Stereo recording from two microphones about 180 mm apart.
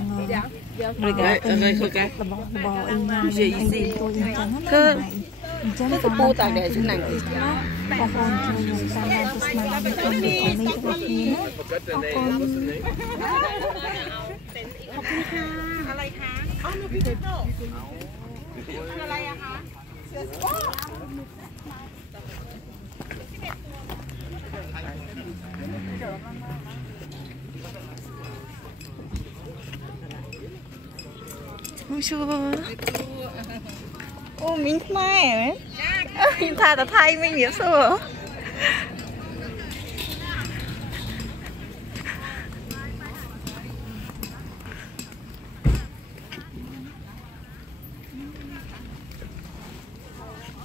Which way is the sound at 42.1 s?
5° right (ahead or behind).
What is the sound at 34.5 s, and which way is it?
A child's voice, 35° right (ahead or behind).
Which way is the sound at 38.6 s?
Centre (ahead or behind).